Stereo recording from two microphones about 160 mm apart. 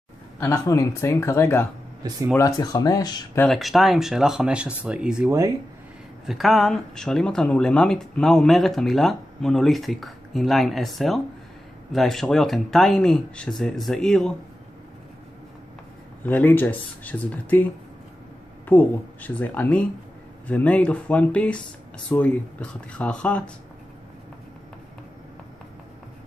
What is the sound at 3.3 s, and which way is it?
Speech, centre (ahead or behind).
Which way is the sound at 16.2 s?
10° left (ahead or behind).